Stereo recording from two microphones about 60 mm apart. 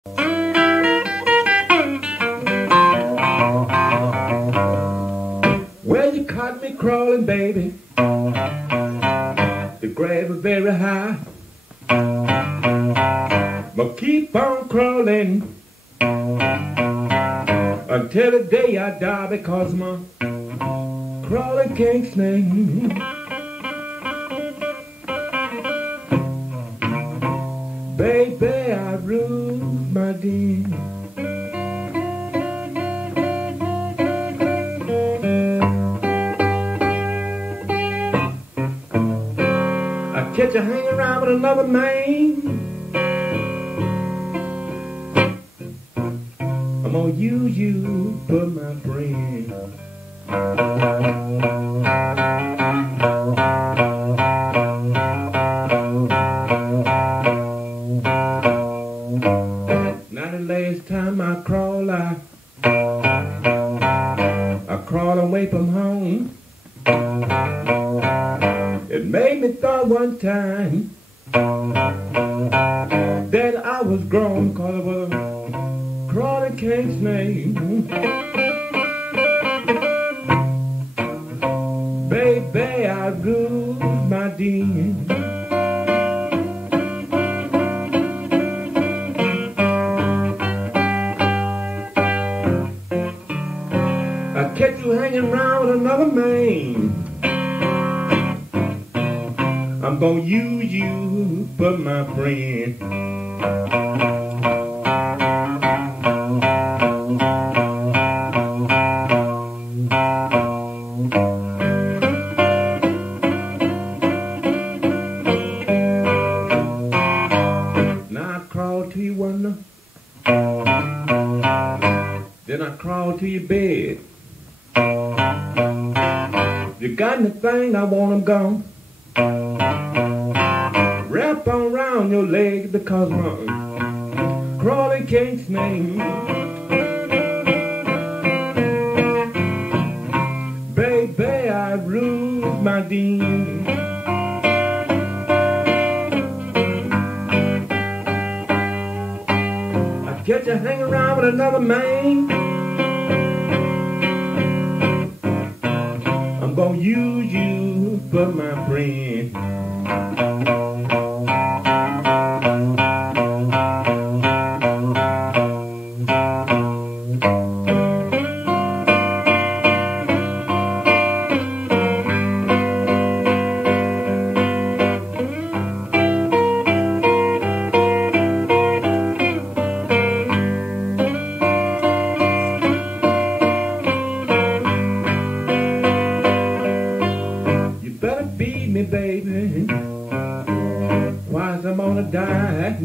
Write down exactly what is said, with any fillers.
Well, you caught me crawling, baby. The grave was very high. But keep on crawling until the day I die, because my crawling can't sing. Baby, I ruined my dear. I catch you hanging around with another man. I'm gonna use you for my friend. Now the last time I crawl, I I crawl away from home. It made me thought one time that I was grown, cause I was crawling can't snake. Baby, I lose my den. I catch you hanging around with another man. I'm gonna use you for my friend. Now I crawl to your window, then I crawl to your bed. You got anything I want them gone. Wrap on around your leg, because my crawling can't snake. Baby, I lose my den. I catch you hanging around with another man. I'm gonna use you for my friend. Baby, why I'm gonna die.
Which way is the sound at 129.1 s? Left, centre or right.
Right.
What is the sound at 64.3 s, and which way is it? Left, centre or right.
Music, right.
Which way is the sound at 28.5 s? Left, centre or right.
Centre.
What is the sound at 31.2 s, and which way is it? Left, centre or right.
Music, right.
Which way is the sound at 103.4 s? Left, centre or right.
Right.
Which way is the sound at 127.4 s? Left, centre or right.
Right.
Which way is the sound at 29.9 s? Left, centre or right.
Centre.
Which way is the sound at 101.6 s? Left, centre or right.
Right.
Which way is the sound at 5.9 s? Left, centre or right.
Centre.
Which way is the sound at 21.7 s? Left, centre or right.
Right.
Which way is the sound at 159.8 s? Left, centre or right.
Right.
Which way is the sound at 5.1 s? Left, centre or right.
Right.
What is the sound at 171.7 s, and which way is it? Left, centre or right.
Music, right.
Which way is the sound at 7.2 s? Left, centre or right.
Centre.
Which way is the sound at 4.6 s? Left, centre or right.
Centre.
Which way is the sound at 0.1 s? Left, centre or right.
Centre.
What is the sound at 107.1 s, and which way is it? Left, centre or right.
Music, right.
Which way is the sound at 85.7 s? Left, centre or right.
Centre.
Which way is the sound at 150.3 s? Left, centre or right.
Right.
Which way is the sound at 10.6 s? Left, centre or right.
Centre.